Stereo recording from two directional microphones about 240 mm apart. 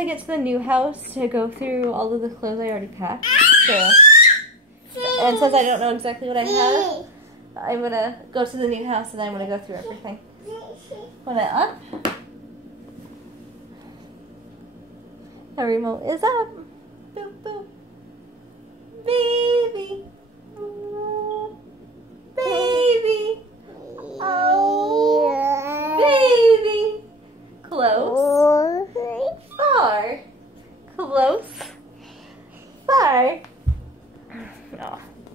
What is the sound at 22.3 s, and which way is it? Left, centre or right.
Baby cry, centre.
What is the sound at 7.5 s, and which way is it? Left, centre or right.
A woman's voice, centre.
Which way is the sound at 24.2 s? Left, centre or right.
Right.